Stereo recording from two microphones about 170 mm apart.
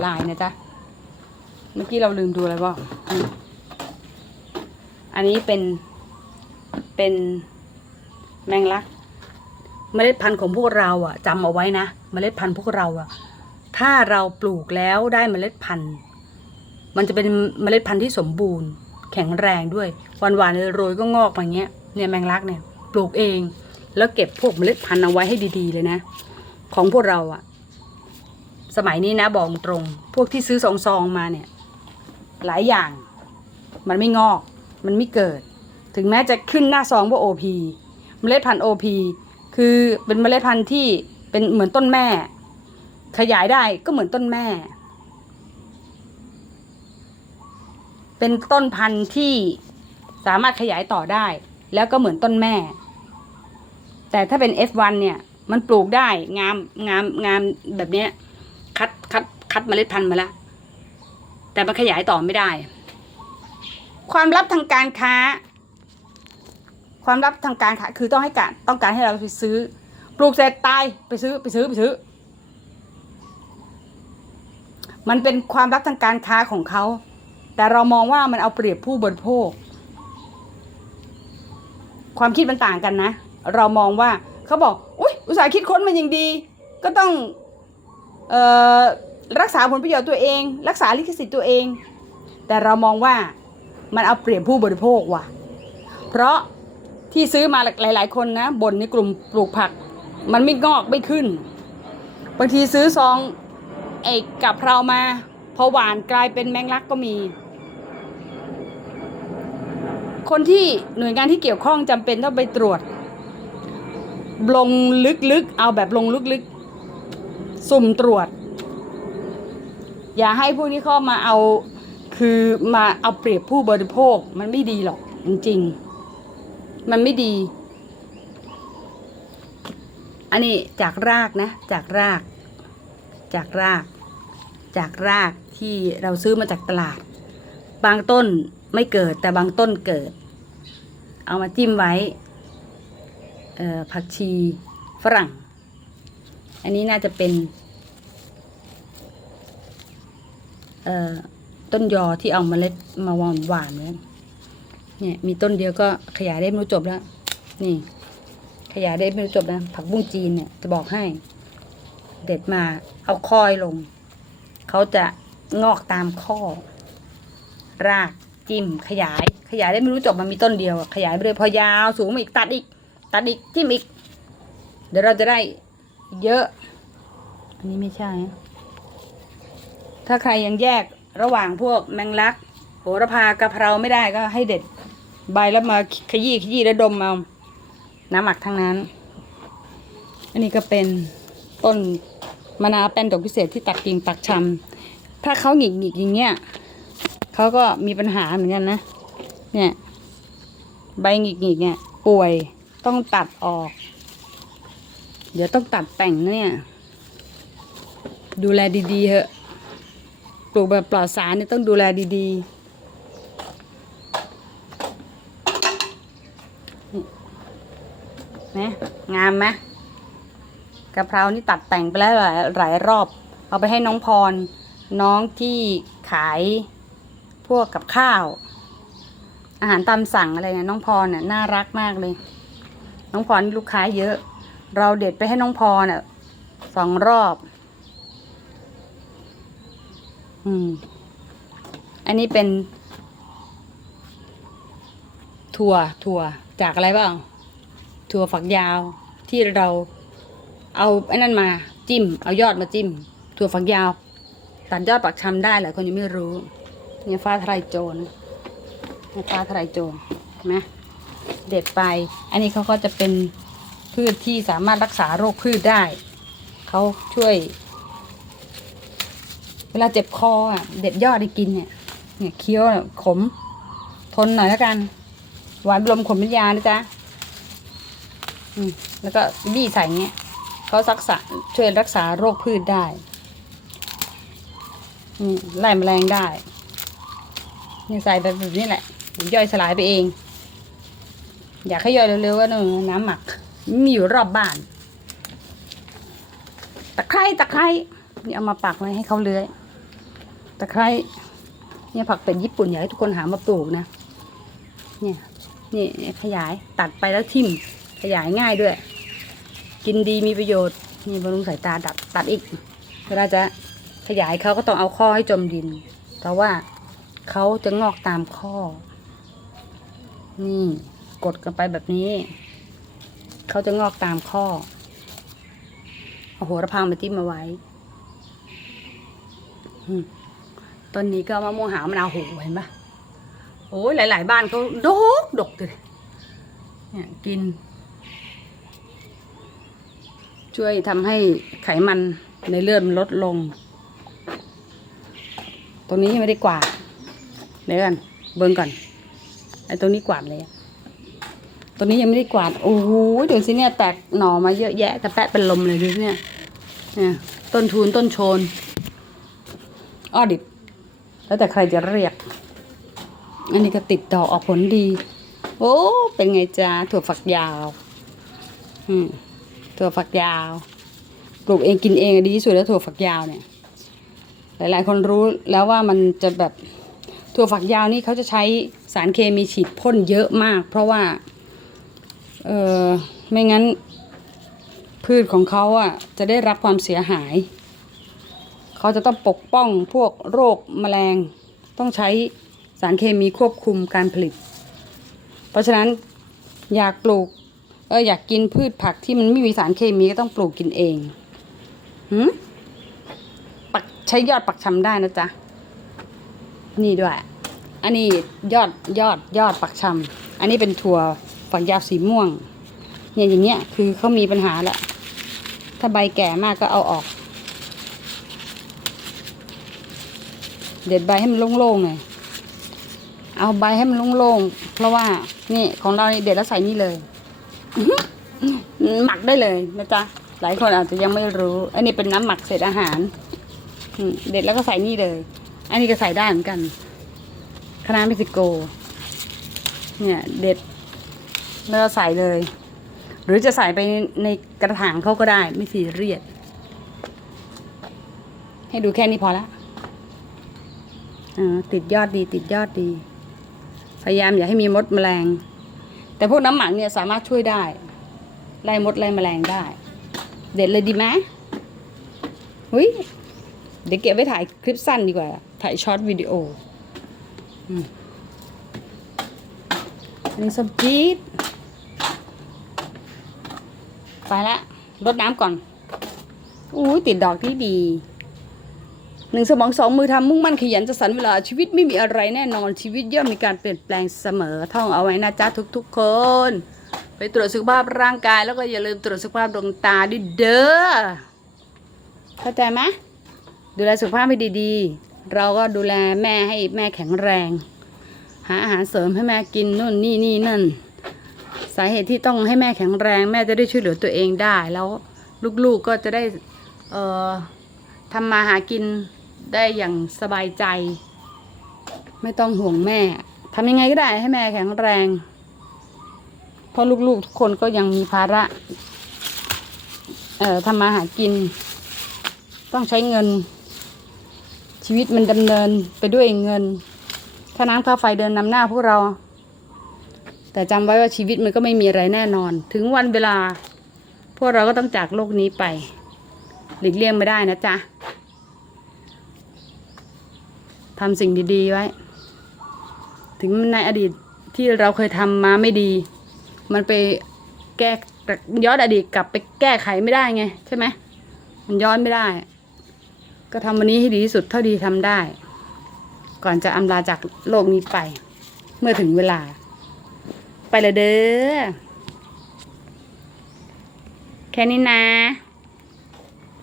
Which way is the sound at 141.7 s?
15° left (ahead or behind).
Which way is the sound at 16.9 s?
10° left (ahead or behind).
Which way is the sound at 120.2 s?
15° left (ahead or behind).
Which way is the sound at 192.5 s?
25° left (ahead or behind).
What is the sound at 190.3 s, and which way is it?
Speech, 70° left (ahead or behind).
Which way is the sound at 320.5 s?
20° left (ahead or behind).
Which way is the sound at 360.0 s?
65° left (ahead or behind).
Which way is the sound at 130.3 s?
20° left (ahead or behind).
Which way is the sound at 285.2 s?
20° left (ahead or behind).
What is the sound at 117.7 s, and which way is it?
A woman's voice, 20° left (ahead or behind).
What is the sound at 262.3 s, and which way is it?
Speech, 25° left (ahead or behind).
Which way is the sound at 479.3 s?
15° left (ahead or behind).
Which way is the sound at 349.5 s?
15° left (ahead or behind).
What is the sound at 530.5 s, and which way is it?
A woman's voice, 20° left (ahead or behind).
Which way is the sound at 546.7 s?
20° left (ahead or behind).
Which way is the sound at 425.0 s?
25° left (ahead or behind).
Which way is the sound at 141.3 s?
15° left (ahead or behind).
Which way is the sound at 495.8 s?
20° left (ahead or behind).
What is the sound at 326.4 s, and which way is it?
Speech, 20° left (ahead or behind).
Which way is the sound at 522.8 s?
15° left (ahead or behind).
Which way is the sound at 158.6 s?
25° left (ahead or behind).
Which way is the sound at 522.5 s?
30° left (ahead or behind).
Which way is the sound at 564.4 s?
5° right (ahead or behind).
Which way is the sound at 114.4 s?
20° left (ahead or behind).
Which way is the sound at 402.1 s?
20° left (ahead or behind).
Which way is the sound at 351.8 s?
30° left (ahead or behind).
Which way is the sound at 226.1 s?
15° left (ahead or behind).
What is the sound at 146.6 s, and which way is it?
Speech, 30° left (ahead or behind).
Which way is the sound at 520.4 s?
15° left (ahead or behind).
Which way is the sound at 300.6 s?
15° left (ahead or behind).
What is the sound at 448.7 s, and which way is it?
A woman's voice, 25° left (ahead or behind).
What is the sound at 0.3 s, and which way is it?
Speech, 45° left (ahead or behind).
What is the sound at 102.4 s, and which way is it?
A woman's voice, 20° left (ahead or behind).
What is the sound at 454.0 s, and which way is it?
A woman's voice, 15° left (ahead or behind).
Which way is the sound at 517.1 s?
20° left (ahead or behind).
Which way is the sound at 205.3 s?
30° left (ahead or behind).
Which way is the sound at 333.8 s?
Centre (ahead or behind).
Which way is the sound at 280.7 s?
20° left (ahead or behind).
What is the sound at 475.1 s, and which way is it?
Speech, 20° left (ahead or behind).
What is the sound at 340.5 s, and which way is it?
Speech, 25° left (ahead or behind).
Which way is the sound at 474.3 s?
50° left (ahead or behind).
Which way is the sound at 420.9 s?
25° left (ahead or behind).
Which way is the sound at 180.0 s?
25° left (ahead or behind).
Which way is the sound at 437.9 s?
15° left (ahead or behind).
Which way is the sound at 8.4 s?
5° left (ahead or behind).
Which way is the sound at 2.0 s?
15° left (ahead or behind).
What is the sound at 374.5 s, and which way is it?
Speech, 20° left (ahead or behind).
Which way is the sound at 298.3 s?
15° left (ahead or behind).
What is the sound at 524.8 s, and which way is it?
A woman's voice, 20° left (ahead or behind).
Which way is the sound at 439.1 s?
15° left (ahead or behind).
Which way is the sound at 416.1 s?
20° left (ahead or behind).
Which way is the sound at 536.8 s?
15° left (ahead or behind).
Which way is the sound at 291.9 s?
25° left (ahead or behind).